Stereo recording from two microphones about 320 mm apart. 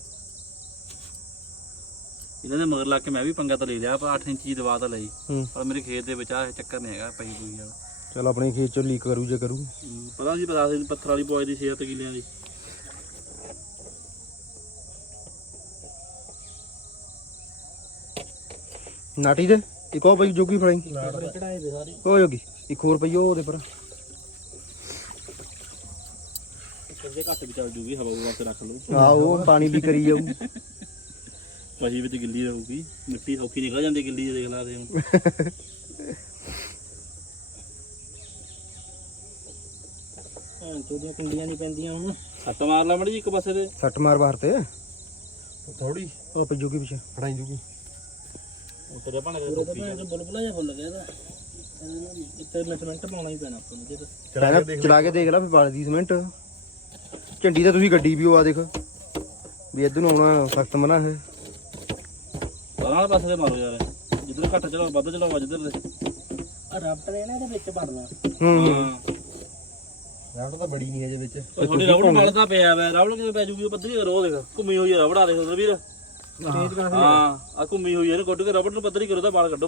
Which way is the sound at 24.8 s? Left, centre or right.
Centre.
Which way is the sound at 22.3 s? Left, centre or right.
Left.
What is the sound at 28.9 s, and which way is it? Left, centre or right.
Speech, left.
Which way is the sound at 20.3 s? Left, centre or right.
Left.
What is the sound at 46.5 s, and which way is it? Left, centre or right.
Speech, centre.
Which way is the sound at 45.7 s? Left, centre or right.
Centre.